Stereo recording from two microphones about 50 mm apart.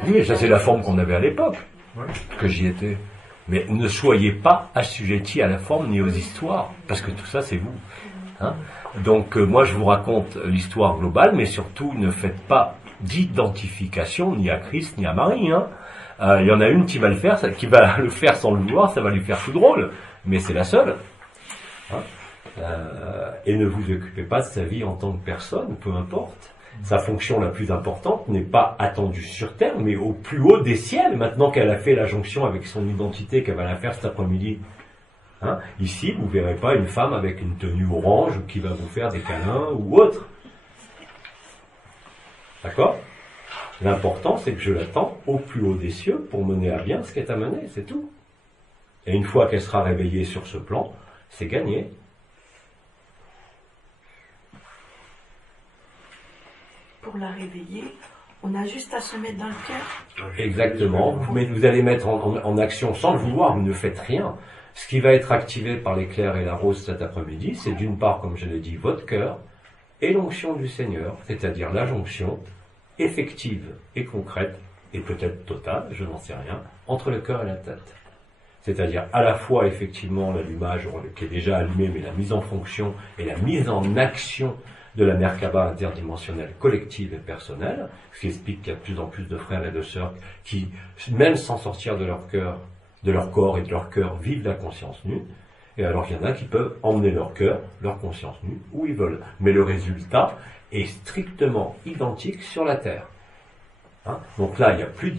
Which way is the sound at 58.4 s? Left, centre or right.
Left.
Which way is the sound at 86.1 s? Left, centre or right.
Centre.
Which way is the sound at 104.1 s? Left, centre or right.
Left.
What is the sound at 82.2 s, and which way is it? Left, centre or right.
Speech, centre.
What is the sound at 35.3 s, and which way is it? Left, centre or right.
A man's voice, centre.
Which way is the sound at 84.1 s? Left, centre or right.
Centre.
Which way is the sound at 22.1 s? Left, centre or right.
Centre.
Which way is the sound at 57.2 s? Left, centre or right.
Left.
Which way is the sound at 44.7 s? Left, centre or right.
Centre.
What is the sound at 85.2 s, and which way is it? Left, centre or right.
A man's voice, left.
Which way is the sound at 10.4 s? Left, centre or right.
Centre.